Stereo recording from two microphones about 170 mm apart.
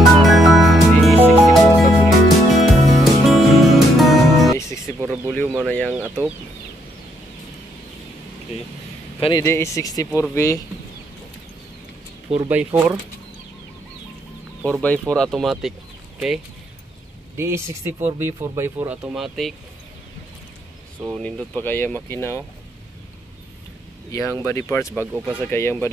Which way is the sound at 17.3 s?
15° right (ahead or behind).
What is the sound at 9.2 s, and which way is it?
Speech, 20° left (ahead or behind).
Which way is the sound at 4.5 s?
15° left (ahead or behind).